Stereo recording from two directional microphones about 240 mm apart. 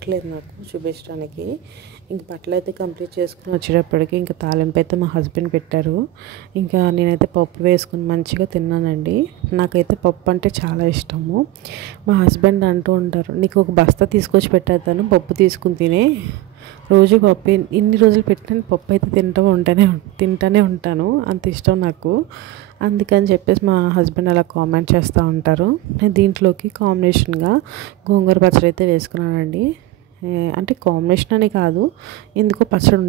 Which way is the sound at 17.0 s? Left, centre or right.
Right.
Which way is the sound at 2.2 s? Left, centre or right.
Right.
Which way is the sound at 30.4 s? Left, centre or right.
Right.